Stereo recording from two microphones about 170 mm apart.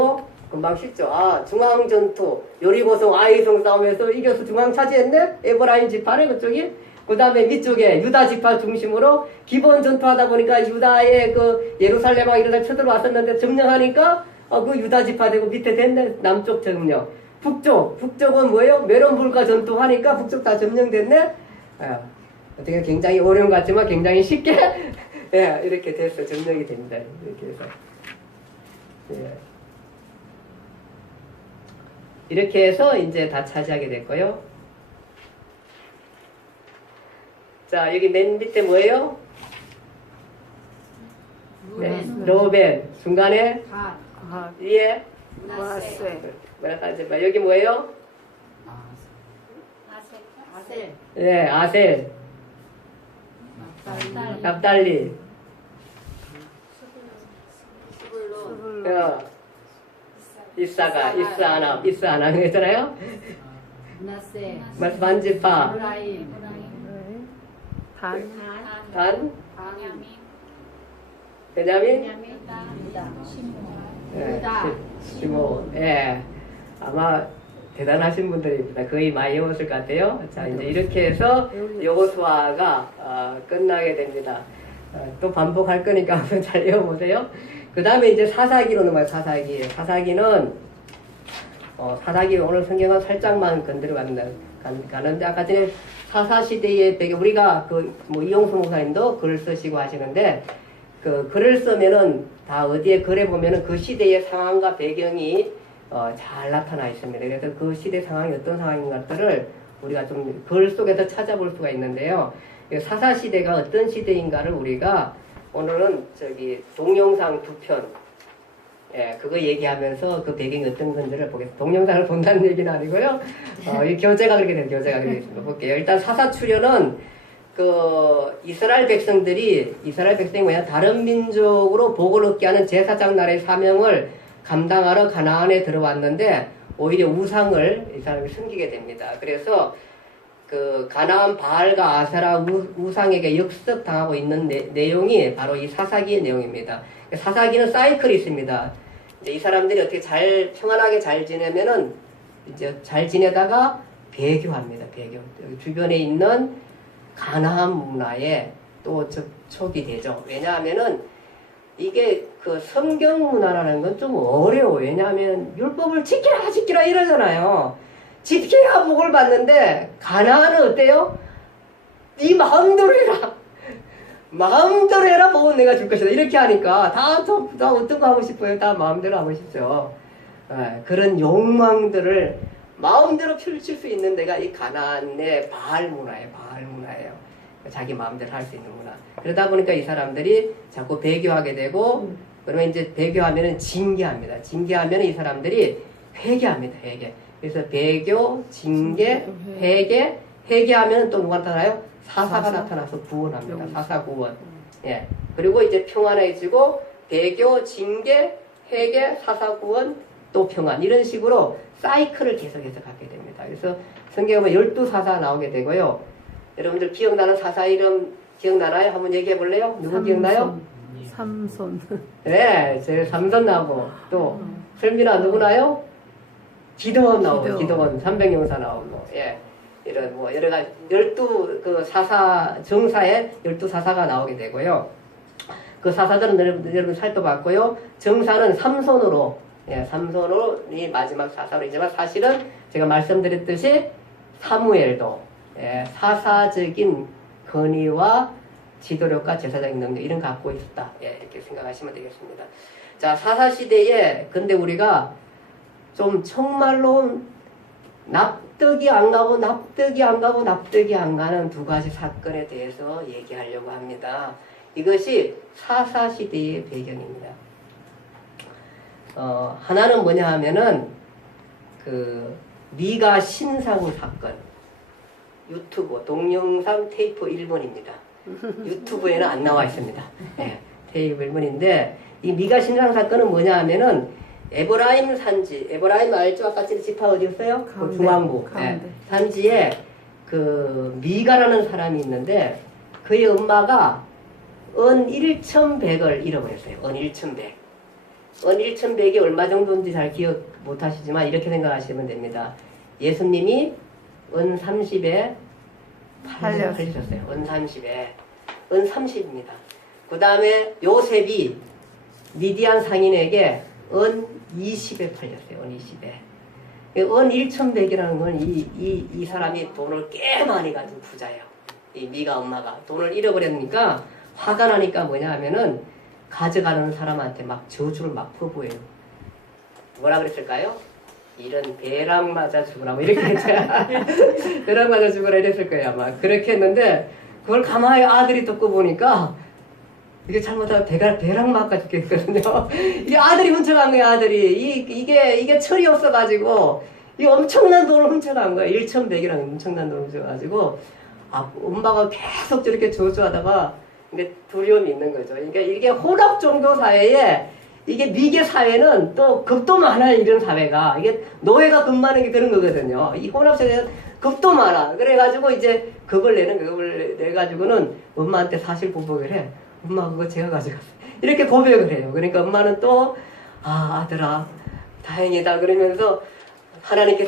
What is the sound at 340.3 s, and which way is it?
A woman's voice, 55° left (ahead or behind).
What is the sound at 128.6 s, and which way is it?
Speech, 60° left (ahead or behind).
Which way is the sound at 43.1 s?
60° left (ahead or behind).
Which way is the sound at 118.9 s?
60° left (ahead or behind).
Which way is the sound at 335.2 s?
60° left (ahead or behind).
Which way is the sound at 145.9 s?
55° left (ahead or behind).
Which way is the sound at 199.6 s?
60° left (ahead or behind).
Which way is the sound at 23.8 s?
55° left (ahead or behind).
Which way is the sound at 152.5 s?
55° left (ahead or behind).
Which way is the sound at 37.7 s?
60° left (ahead or behind).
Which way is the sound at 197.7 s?
55° left (ahead or behind).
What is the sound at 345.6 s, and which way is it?
A woman's voice, 60° left (ahead or behind).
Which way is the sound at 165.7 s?
55° left (ahead or behind).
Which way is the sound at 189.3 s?
60° left (ahead or behind).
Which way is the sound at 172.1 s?
55° left (ahead or behind).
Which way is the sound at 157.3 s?
55° left (ahead or behind).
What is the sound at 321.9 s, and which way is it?
A man's voice, 60° left (ahead or behind).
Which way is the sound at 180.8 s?
55° left (ahead or behind).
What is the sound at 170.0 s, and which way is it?
A man's voice, 60° left (ahead or behind).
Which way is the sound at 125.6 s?
55° left (ahead or behind).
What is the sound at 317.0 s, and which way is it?
A man's voice, 60° left (ahead or behind).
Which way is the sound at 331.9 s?
60° left (ahead or behind).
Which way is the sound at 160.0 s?
55° left (ahead or behind).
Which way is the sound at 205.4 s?
60° left (ahead or behind).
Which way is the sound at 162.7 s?
60° left (ahead or behind).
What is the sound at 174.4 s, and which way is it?
A man's voice, 60° left (ahead or behind).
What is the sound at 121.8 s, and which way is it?
Speech, 55° left (ahead or behind).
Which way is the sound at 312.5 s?
60° left (ahead or behind).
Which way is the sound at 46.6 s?
55° left (ahead or behind).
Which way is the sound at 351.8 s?
60° left (ahead or behind).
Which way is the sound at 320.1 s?
60° left (ahead or behind).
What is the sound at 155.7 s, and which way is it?
Speech, 60° left (ahead or behind).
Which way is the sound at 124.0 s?
60° left (ahead or behind).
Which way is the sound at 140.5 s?
55° left (ahead or behind).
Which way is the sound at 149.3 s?
55° left (ahead or behind).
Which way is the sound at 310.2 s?
60° left (ahead or behind).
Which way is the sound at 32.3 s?
60° left (ahead or behind).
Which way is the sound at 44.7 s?
55° left (ahead or behind).